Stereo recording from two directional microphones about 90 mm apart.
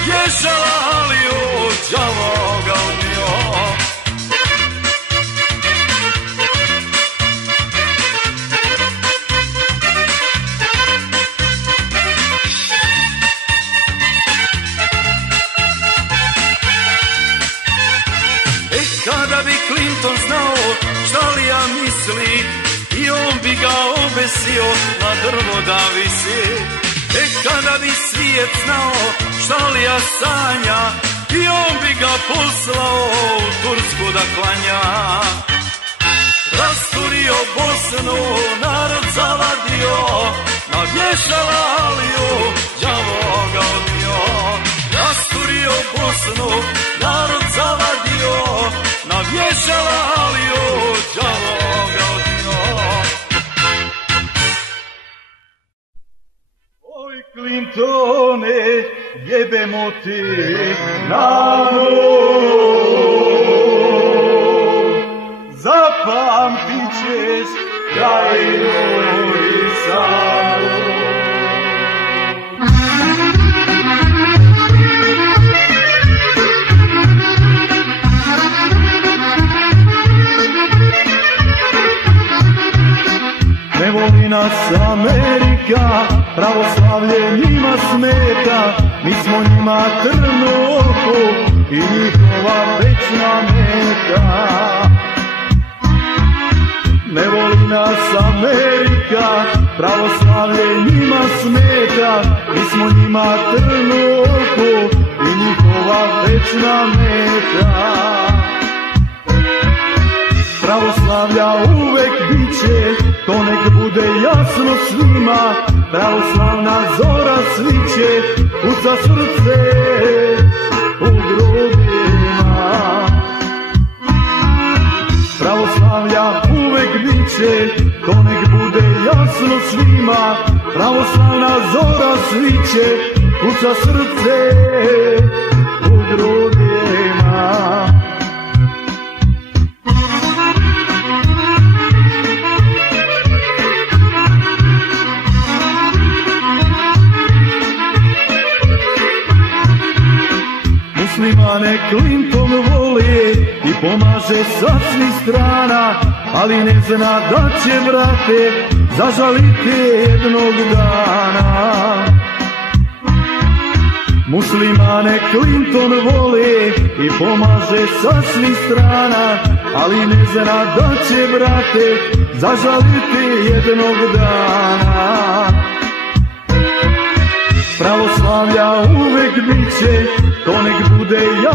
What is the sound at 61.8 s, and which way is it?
Music, 25° right (ahead or behind).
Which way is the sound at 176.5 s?
30° right (ahead or behind).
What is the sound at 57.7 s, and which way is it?
Music, 30° right (ahead or behind).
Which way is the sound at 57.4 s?
30° right (ahead or behind).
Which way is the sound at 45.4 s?
20° right (ahead or behind).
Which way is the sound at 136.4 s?
30° right (ahead or behind).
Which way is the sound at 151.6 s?
25° right (ahead or behind).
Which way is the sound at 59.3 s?
30° right (ahead or behind).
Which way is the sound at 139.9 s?
35° right (ahead or behind).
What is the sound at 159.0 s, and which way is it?
Music, 25° right (ahead or behind).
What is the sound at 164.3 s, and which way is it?
Music, 30° right (ahead or behind).